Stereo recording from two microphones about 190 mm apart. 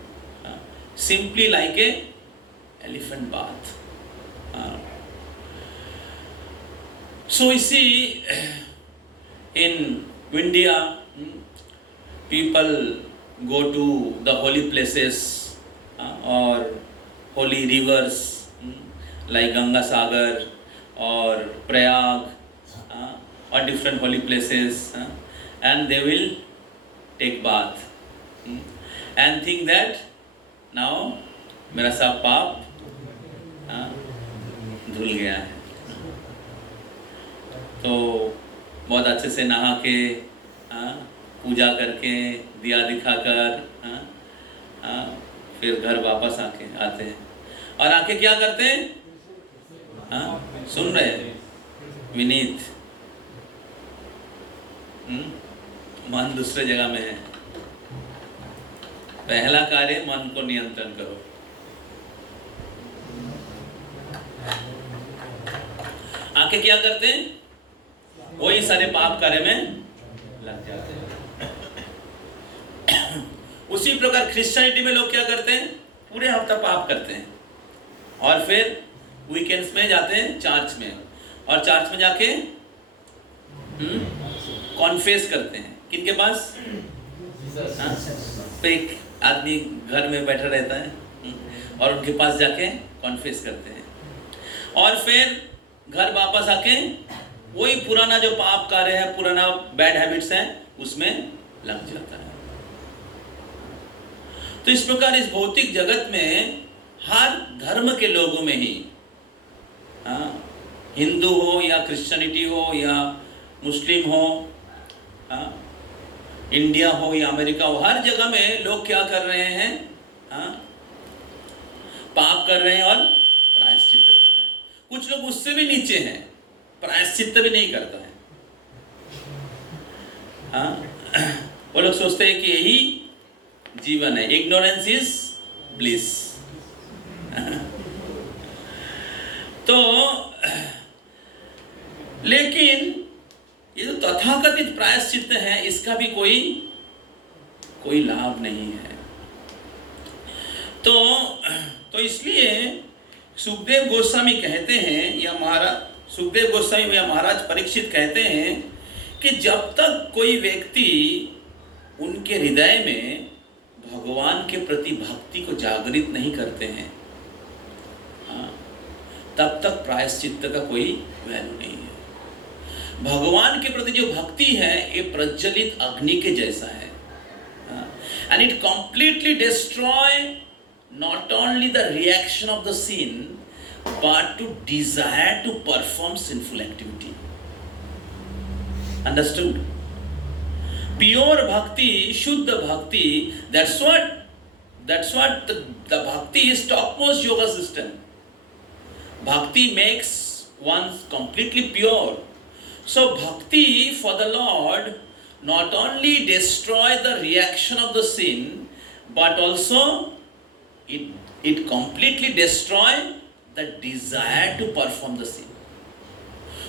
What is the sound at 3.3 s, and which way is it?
A man's voice, 55° right (ahead or behind).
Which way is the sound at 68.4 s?
55° right (ahead or behind).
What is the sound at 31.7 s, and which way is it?
A man's voice, 55° right (ahead or behind).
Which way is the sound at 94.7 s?
55° right (ahead or behind).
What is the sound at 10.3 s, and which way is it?
A man's voice, 55° right (ahead or behind).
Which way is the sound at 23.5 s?
55° right (ahead or behind).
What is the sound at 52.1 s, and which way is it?
A man's voice, 55° right (ahead or behind).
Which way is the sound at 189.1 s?
55° right (ahead or behind).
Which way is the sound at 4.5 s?
55° right (ahead or behind).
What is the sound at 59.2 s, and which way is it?
A man's voice, 55° right (ahead or behind).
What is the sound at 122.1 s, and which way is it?
A man's voice, 55° right (ahead or behind).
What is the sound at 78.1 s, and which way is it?
A man's voice, 55° right (ahead or behind).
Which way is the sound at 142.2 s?
55° right (ahead or behind).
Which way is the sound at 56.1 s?
55° right (ahead or behind).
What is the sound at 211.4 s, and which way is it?
A man's voice, 55° right (ahead or behind).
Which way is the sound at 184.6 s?
55° right (ahead or behind).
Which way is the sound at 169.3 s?
55° right (ahead or behind).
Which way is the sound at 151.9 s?
55° right (ahead or behind).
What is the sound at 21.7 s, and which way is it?
Speech, 55° right (ahead or behind).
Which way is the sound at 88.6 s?
55° right (ahead or behind).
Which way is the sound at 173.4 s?
55° right (ahead or behind).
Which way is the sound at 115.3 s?
55° right (ahead or behind).